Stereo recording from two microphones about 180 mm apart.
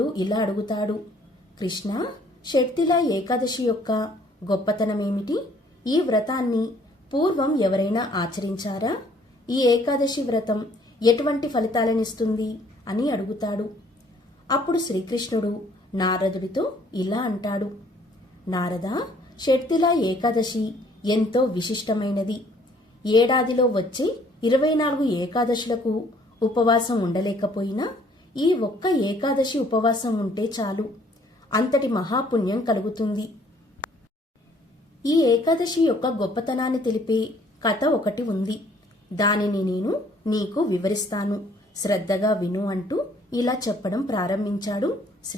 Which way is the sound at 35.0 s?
20° left (ahead or behind).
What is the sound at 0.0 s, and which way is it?
A woman's voice, 25° left (ahead or behind).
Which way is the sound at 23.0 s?
25° left (ahead or behind).